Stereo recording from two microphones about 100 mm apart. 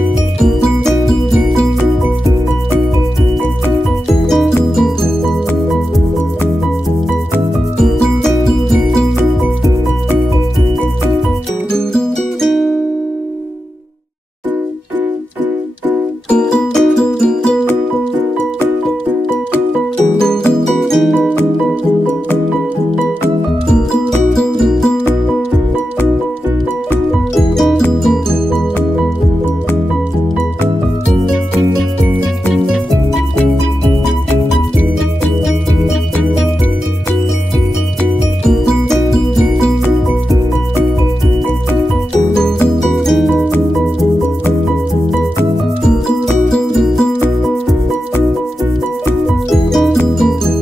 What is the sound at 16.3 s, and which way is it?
Music, 10° left (ahead or behind).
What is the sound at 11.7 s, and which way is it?
Music, 5° left (ahead or behind).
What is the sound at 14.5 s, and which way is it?
Music, 15° right (ahead or behind).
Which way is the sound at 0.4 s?
5° left (ahead or behind).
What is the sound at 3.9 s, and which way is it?
Music, centre (ahead or behind).